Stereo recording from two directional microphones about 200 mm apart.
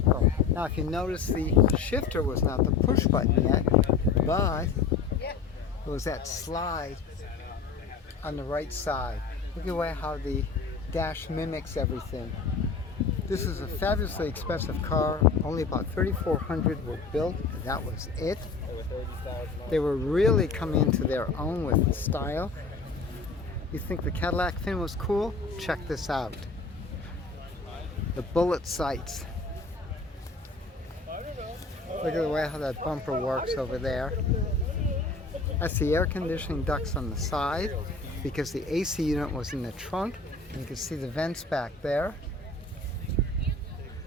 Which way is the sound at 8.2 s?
10° left (ahead or behind).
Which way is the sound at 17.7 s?
15° left (ahead or behind).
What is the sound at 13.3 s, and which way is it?
Speech, 10° left (ahead or behind).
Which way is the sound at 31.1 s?
40° right (ahead or behind).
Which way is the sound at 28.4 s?
5° left (ahead or behind).